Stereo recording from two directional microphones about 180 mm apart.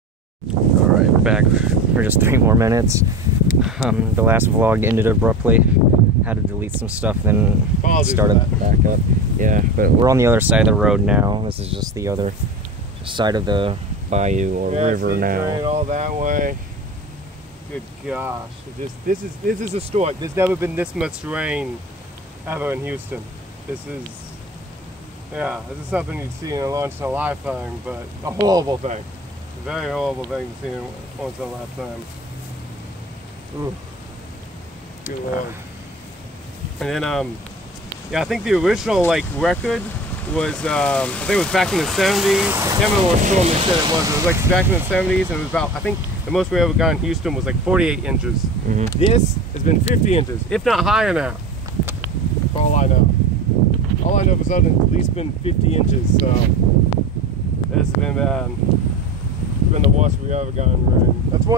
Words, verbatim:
Alright, we're back for just three more minutes. Um, the last vlog ended abruptly. Had to delete some stuff, then started back up. Yeah, but we're on the other side of the road now. This is just the other side of the bayou or yeah, river now. Right, all that way. Good gosh, this this is this is historic. There's never been this much rain ever in Houston. This is yeah, this is something you'd see in a once in a lifetime, but a horrible thing. A very horrible thing to see in once in a lifetime. Ooh. Good Lord. And then um yeah, I think the original like record was um I think it was back in the seventies. I can't remember what storm they said it was. It was like back in the seventies, and it was about, I think the most we ever got in Houston was like forty-eight inches. Mm-hmm. This has been fifty inches, if not higher now. For all I know. All I know for certain it's at least been fifty inches, so this has been bad. It's been the worst we ever got in rain. That's one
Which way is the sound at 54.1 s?
45° left (ahead or behind).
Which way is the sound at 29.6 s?
Centre (ahead or behind).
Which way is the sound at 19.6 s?
35° right (ahead or behind).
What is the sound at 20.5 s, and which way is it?
Speech, 10° right (ahead or behind).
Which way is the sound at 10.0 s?
15° right (ahead or behind).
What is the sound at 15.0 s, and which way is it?
Speech, 55° right (ahead or behind).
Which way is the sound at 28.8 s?
40° right (ahead or behind).